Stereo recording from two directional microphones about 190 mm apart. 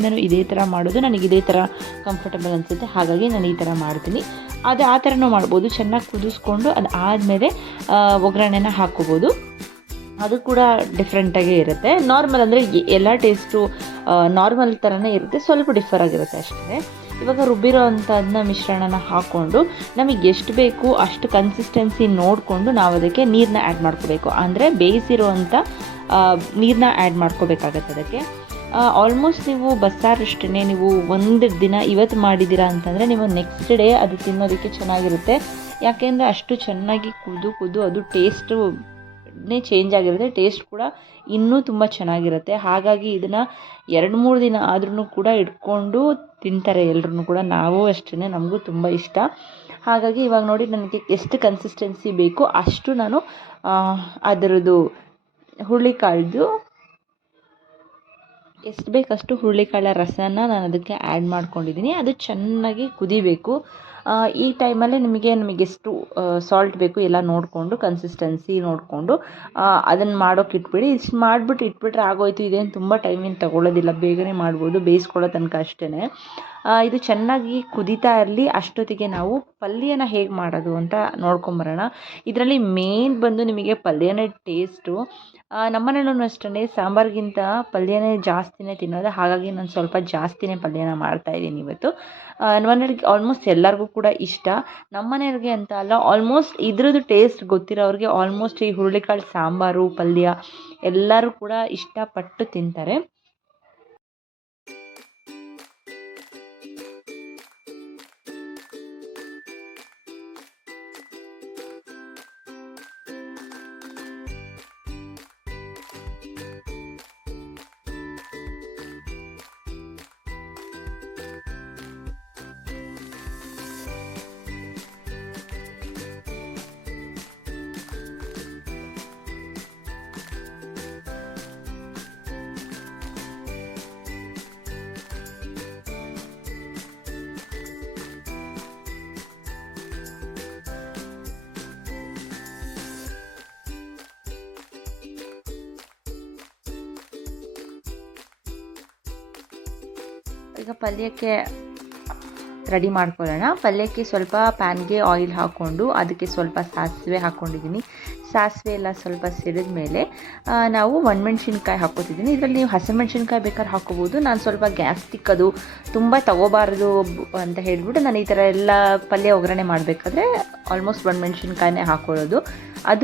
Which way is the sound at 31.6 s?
30° right (ahead or behind).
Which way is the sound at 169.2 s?
15° right (ahead or behind).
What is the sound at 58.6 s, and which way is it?
A woman's voice, 20° right (ahead or behind).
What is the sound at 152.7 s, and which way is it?
A woman's voice, 20° right (ahead or behind).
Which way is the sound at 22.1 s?
20° right (ahead or behind).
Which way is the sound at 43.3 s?
25° right (ahead or behind).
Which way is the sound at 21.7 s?
30° right (ahead or behind).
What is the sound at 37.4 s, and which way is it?
A woman's voice, 25° right (ahead or behind).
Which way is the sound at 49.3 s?
5° right (ahead or behind).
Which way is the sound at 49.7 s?
20° right (ahead or behind).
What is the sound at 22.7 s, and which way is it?
A woman's voice, 30° right (ahead or behind).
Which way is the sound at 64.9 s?
20° right (ahead or behind).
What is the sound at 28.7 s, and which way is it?
A woman's voice, 30° right (ahead or behind).